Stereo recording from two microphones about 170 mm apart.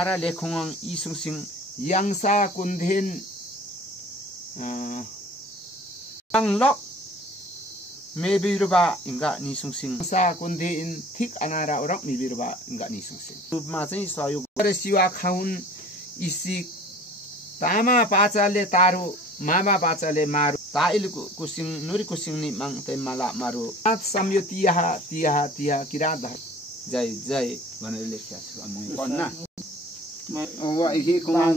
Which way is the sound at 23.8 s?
40° left (ahead or behind).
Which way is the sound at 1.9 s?
45° left (ahead or behind).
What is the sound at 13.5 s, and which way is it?
Speech, 5° left (ahead or behind).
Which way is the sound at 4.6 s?
50° left (ahead or behind).